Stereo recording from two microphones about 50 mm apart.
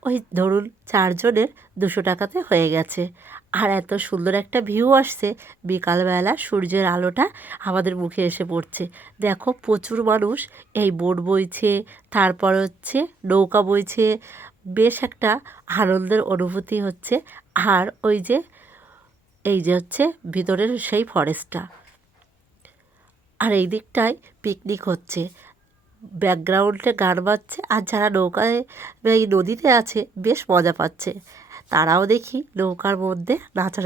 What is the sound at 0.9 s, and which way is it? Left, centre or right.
A woman's voice, right.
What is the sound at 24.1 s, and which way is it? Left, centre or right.
A woman's voice, right.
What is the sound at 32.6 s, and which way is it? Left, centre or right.
Speech, right.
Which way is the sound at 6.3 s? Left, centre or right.
Right.